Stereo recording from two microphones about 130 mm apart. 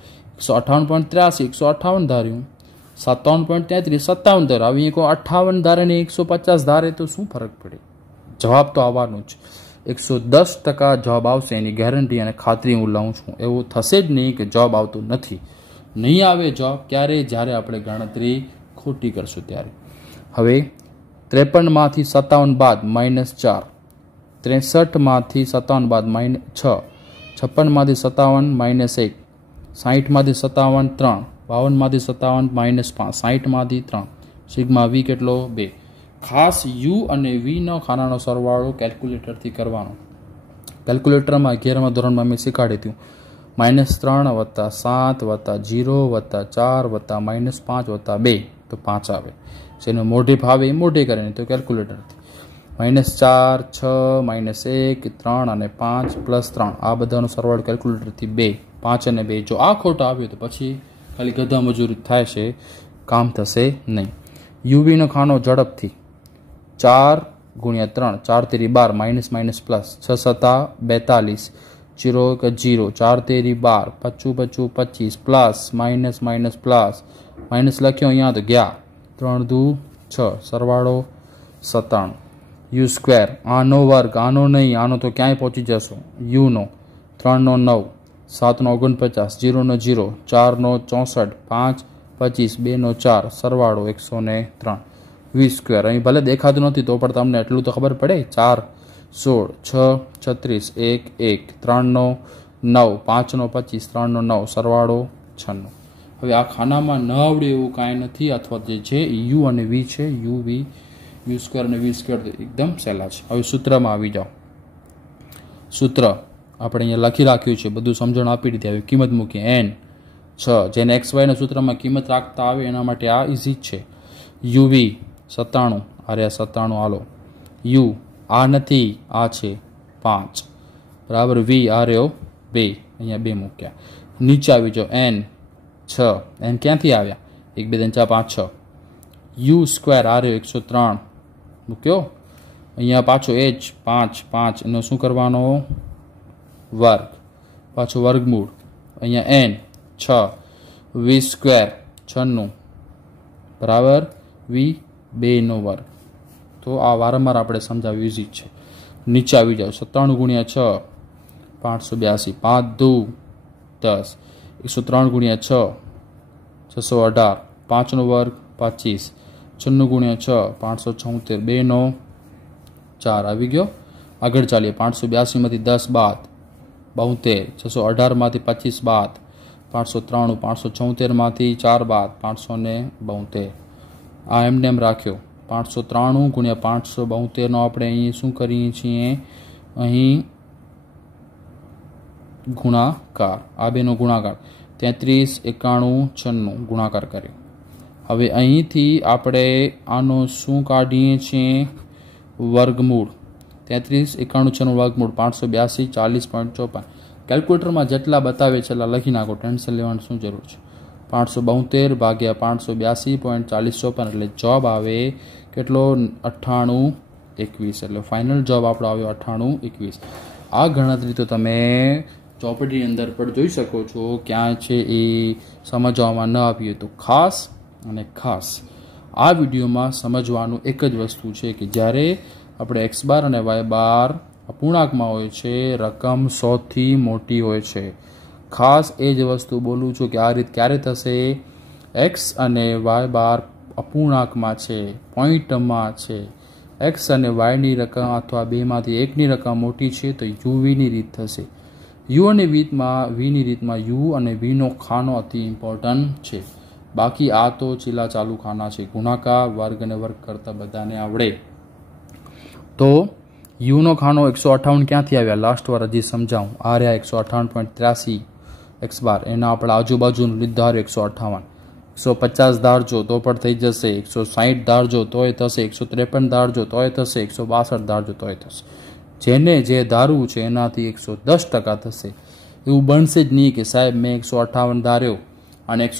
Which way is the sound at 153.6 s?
50° left (ahead or behind).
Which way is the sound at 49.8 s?
30° left (ahead or behind).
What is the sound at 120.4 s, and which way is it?
Speech, 30° left (ahead or behind).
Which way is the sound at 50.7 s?
30° left (ahead or behind).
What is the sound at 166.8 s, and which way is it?
Speech, 35° left (ahead or behind).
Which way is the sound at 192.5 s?
45° left (ahead or behind).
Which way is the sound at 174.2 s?
50° left (ahead or behind).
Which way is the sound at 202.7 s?
35° left (ahead or behind).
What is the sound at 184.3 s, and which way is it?
A man's voice, 45° left (ahead or behind).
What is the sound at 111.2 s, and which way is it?
A man's voice, 45° left (ahead or behind).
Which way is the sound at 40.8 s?
35° left (ahead or behind).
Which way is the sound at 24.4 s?
30° left (ahead or behind).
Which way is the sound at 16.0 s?
45° left (ahead or behind).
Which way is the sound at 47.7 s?
25° left (ahead or behind).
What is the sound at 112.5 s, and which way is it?
A man's voice, 70° left (ahead or behind).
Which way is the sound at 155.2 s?
45° left (ahead or behind).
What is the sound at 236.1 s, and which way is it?
Speech, 20° left (ahead or behind).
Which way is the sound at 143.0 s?
45° left (ahead or behind).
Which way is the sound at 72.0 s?
25° left (ahead or behind).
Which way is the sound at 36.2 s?
75° left (ahead or behind).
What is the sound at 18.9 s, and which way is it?
Speech, 50° left (ahead or behind).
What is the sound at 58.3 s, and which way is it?
A man's voice, 40° left (ahead or behind).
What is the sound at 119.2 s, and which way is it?
Speech, 45° left (ahead or behind).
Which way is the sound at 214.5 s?
45° left (ahead or behind).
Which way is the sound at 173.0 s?
35° left (ahead or behind).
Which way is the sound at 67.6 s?
25° left (ahead or behind).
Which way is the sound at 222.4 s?
50° left (ahead or behind).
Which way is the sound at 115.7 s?
40° left (ahead or behind).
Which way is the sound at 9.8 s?
20° left (ahead or behind).